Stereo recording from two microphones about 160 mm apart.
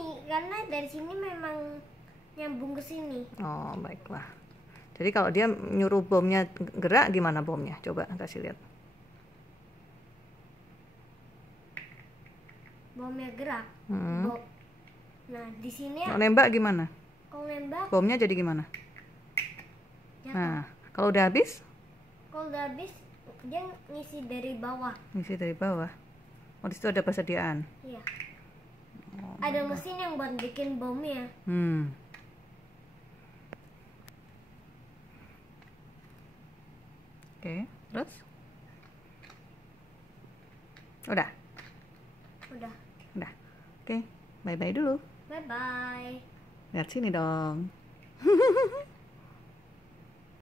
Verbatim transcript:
Karena dari sini memang nyambung ke sini. Oh, baiklah. Jadi kalau dia nyuruh bomnya gerak, gimana bomnya? Coba kasih lihat. Bomnya gerak. Hmm. Bom. Nah, di sini kalau nembak gimana? Kalau nembak bomnya jadi gimana? Jatuh. Nah, kalau udah habis? Kalau udah habis dia ngisi dari bawah. Ngisi dari bawah. Oh, di situ ada persediaan. Iya. Oh, ada mesin yang buat bikin bomnya. Hmm. Oke, terus? Udah? Udah. Udah. Oke, bye-bye dulu. Bye-bye. Lihat sini dong.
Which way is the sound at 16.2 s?
15° left (ahead or behind).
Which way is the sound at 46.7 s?
25° left (ahead or behind).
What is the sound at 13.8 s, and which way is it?
A woman's voice, 15° left (ahead or behind).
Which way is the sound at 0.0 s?
5° left (ahead or behind).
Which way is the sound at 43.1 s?
15° left (ahead or behind).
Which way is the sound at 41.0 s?
15° left (ahead or behind).